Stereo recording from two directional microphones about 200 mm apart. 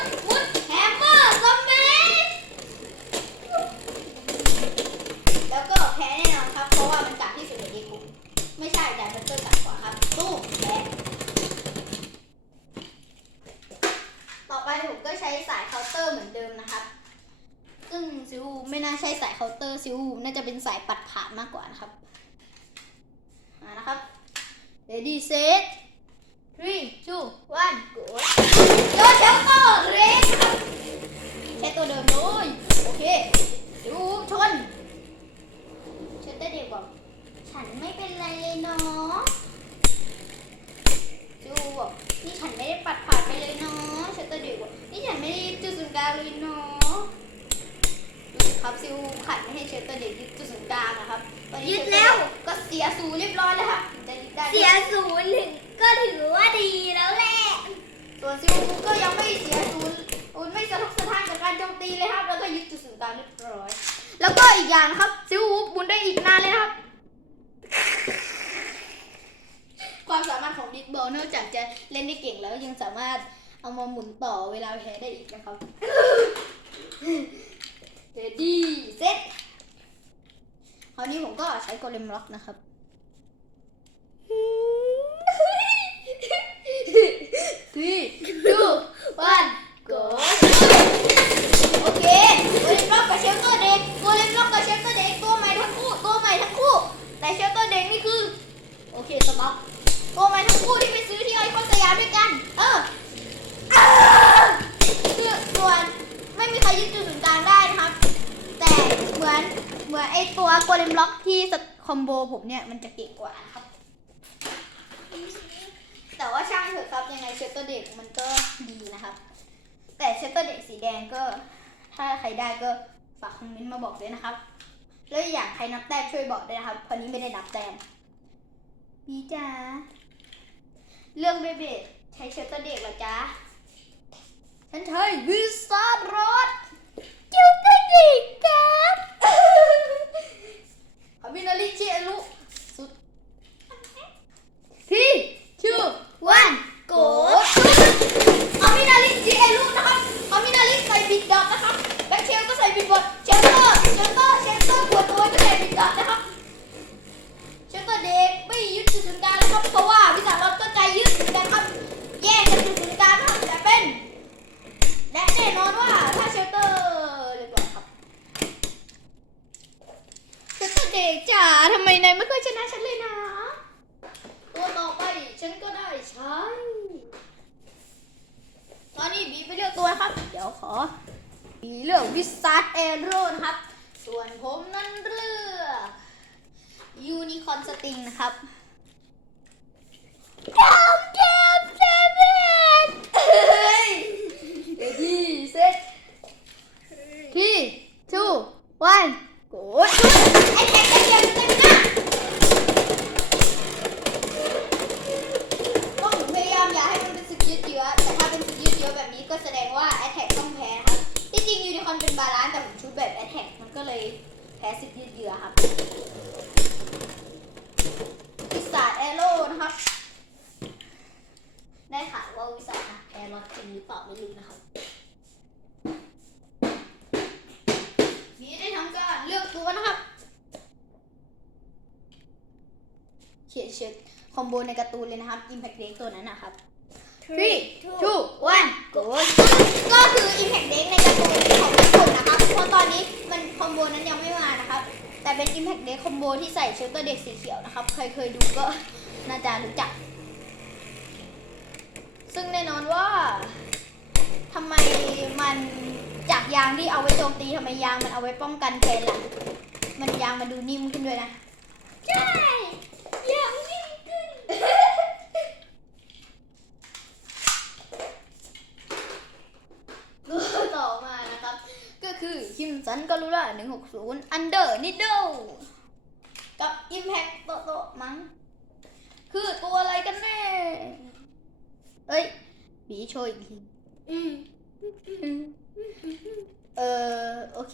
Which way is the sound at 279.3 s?
25° right (ahead or behind).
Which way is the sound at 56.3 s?
50° left (ahead or behind).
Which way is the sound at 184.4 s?
15° left (ahead or behind).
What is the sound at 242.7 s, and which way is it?
Children playing, 25° right (ahead or behind).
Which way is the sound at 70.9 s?
50° right (ahead or behind).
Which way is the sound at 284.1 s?
60° left (ahead or behind).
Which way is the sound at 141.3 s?
15° right (ahead or behind).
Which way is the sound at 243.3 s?
25° right (ahead or behind).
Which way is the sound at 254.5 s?
5° right (ahead or behind).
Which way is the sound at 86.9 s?
15° right (ahead or behind).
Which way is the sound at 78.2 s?
20° right (ahead or behind).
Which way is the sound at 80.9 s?
20° right (ahead or behind).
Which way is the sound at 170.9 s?
25° right (ahead or behind).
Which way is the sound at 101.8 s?
20° right (ahead or behind).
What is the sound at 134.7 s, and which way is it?
A child's voice, 15° right (ahead or behind).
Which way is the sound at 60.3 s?
15° right (ahead or behind).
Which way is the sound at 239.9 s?
15° right (ahead or behind).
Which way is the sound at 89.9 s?
20° right (ahead or behind).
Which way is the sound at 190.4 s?
25° left (ahead or behind).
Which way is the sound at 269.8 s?
25° left (ahead or behind).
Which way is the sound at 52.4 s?
Centre (ahead or behind).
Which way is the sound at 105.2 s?
20° right (ahead or behind).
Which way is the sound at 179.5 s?
10° left (ahead or behind).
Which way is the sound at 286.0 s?
60° left (ahead or behind).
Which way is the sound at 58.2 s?
15° right (ahead or behind).